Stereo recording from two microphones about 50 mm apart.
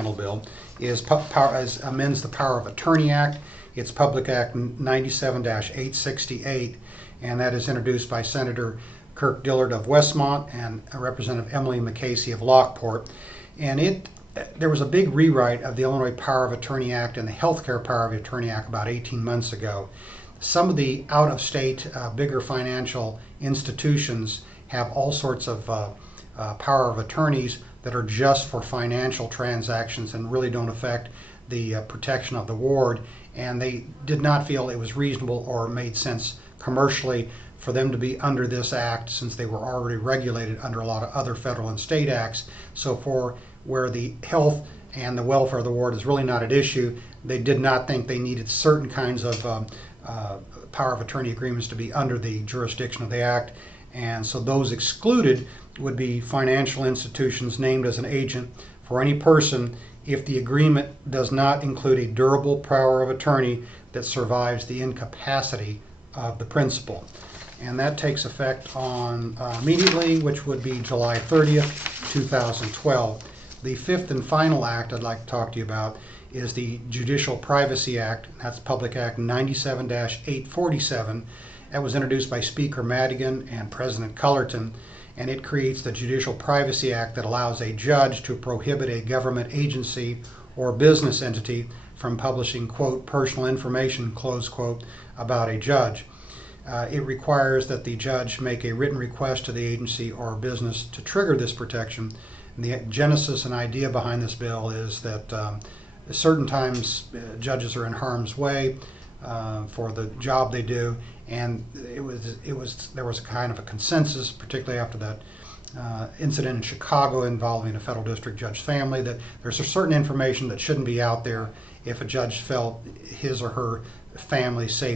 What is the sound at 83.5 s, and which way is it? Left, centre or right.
Speech, right.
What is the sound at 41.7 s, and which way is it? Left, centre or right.
Speech, right.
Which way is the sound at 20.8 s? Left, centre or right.
Right.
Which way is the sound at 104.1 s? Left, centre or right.
Right.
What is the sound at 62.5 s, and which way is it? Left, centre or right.
Speech, right.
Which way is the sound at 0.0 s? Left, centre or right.
Right.